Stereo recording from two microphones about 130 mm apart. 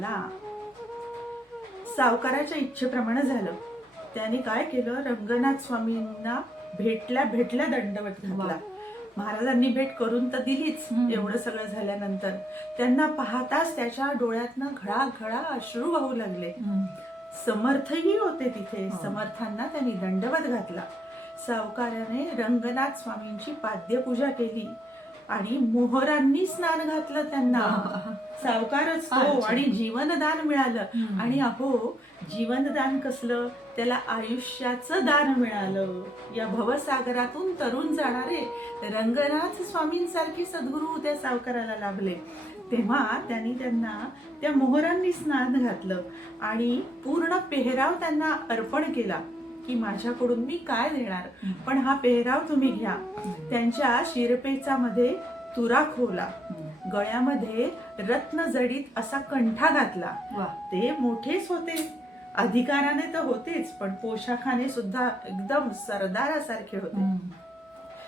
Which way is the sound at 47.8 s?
15° left (ahead or behind).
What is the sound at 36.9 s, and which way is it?
A woman's voice, 15° left (ahead or behind).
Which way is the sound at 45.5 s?
15° left (ahead or behind).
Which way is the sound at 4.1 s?
15° left (ahead or behind).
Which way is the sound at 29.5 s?
15° left (ahead or behind).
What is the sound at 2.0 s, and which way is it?
Speech, 15° left (ahead or behind).